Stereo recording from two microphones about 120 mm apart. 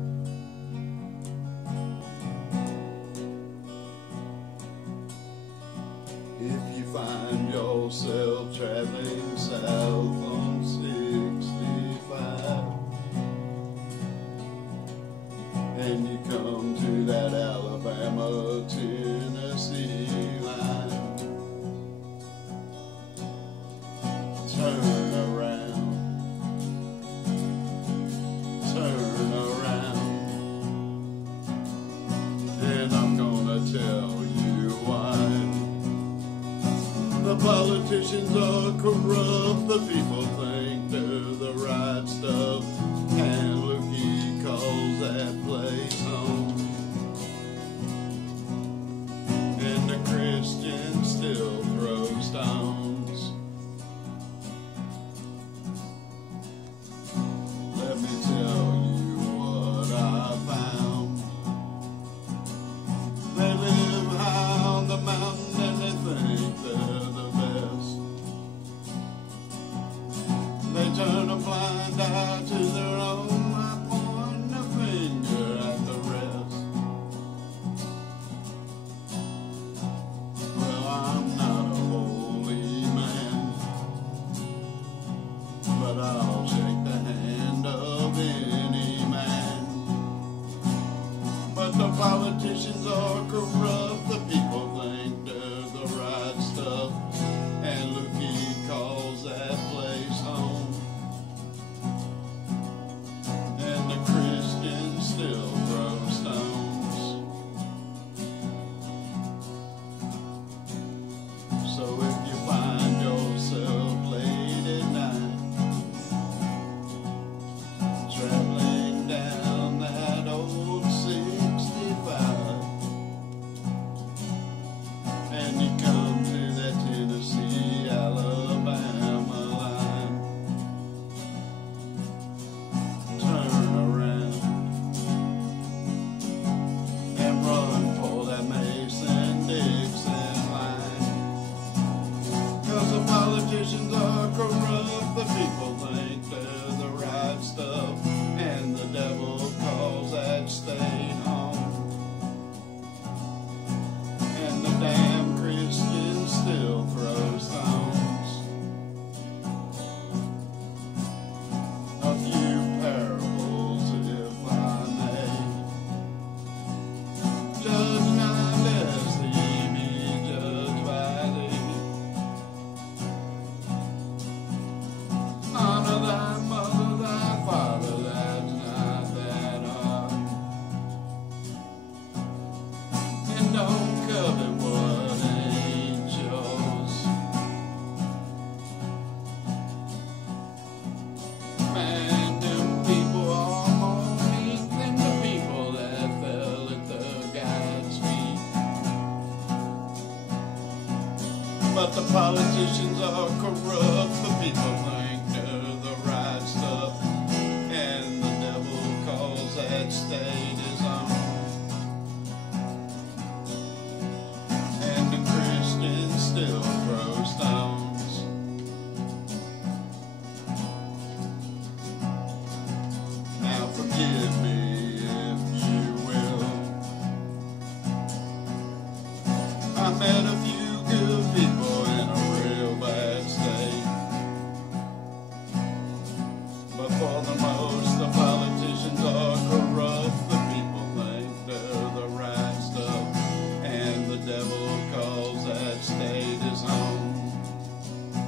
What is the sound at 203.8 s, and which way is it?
Music, 10° left (ahead or behind).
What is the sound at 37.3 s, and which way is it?
Music, 15° left (ahead or behind).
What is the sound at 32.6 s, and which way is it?
Music, 15° left (ahead or behind).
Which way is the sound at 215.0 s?
10° left (ahead or behind).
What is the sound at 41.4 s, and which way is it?
Music, 15° left (ahead or behind).